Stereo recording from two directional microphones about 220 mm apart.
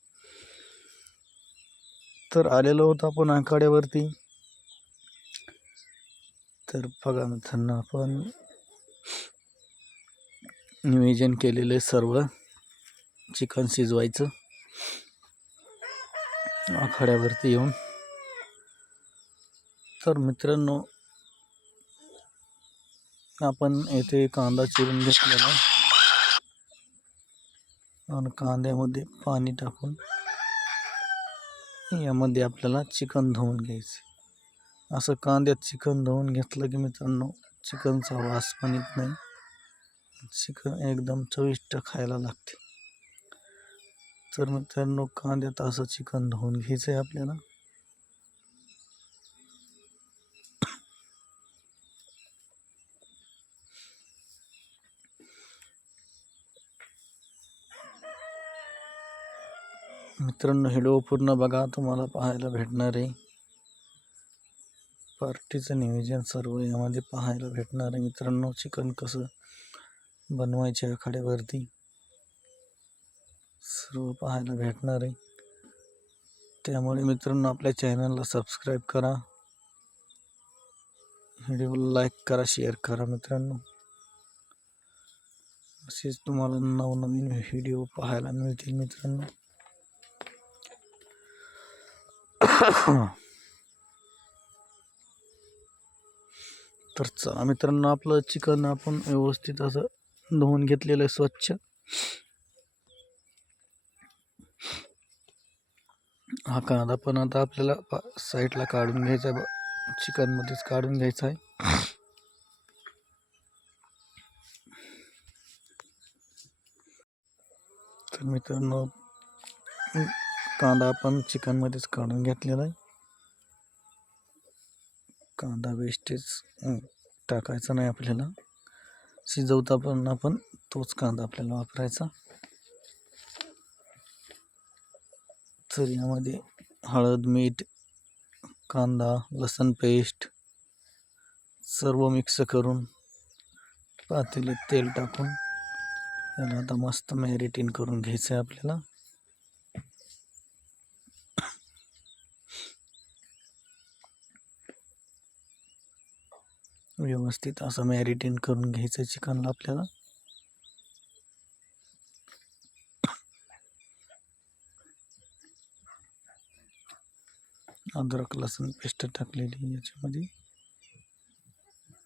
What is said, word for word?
तर आलेलो होतो आपण आखाड्यावरती. तर बघा मित्रांनो, आपण नियोजन केलेलं सर्व चिकन शिजवायचं. आखाड्यावरती येऊन तर मित्रांनो आपण येथे कांदा चिरून घेतलेला आणि कांद्यामध्ये पाणी टाकून यामध्ये आपल्याला चिकन धुवून घ्यायचे. असं कांद्यात चिकन धुवून घेतलं की मित्रांनो चिकनचा वास पण येत नाही, चिकन एकदम चविष्ट खायला लागते. तर मित्रांनो कांद्यात असं चिकन धुवून घ्यायचं आहे आपल्याला. मित्रांनो व्हिडिओ पूर्ण बघा, तुम्हाला पाहायला भेटणार आहे. पार्टीचं नियोजन सर्व यामध्ये पाहायला भेटणार आहे मित्रांनो. चिकन कसं बनवायचे आखाड्यावरती सर्व पाहायला भेटणार आहे. त्यामुळे मित्रांनो आपल्या चॅनलला सबस्क्राईब करा, व्हिडिओला लाईक करा, शेअर करा मित्रांनो. असेच तुम्हाला नवनवीन व्हिडिओ पाहायला मिळतील मित्रांनो. तर चला मित्रांनो, आपलं चिकन आपण व्यवस्थित असं धुवून घेतलेलं आहे स्वच्छ. हा कांदा पण आता आपल्याला साईडला काढून घ्यायचा आहे, चिकन मध्येच काढून घ्यायचा आहे. तर मित्रांनो कांदा आपण चिकन मध्येच काढून घेतलेला आहे. कांदा वेस्टेज टाकायचा नाही आपल्याला, शिजवता पण आपण तोच कांदा आपल्याला वापरायचा. तर यामध्ये हळद, मीठ, कांदा, लसूण पेस्ट सर्व मिक्स करून पातेल्यात तेल टाकून याला आता मस्त मॅरिनेट करून घ्यायचं आहे आपल्याला. व्यवस्थित असं मॅरिनेट करून घ्यायचं चिकनला आपल्याला. अद्रक लसूण पेस्ट टाकलेली याच्यामध्ये.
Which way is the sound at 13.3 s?
5° left (ahead or behind).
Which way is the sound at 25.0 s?
40° left (ahead or behind).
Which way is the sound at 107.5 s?
Centre (ahead or behind).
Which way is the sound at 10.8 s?
5° left (ahead or behind).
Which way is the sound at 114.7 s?
5° left (ahead or behind).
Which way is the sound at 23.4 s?
Centre (ahead or behind).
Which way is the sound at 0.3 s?
Centre (ahead or behind).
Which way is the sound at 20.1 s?
Centre (ahead or behind).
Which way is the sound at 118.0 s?
5° left (ahead or behind).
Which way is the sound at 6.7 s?
5° left (ahead or behind).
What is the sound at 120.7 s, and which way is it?
Speech, 5° left (ahead or behind).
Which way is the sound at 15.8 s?
30° left (ahead or behind).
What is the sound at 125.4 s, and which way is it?
Speech, centre (ahead or behind).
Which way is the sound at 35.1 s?
Centre (ahead or behind).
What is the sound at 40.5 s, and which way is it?
Speech, centre (ahead or behind).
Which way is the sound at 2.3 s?
5° left (ahead or behind).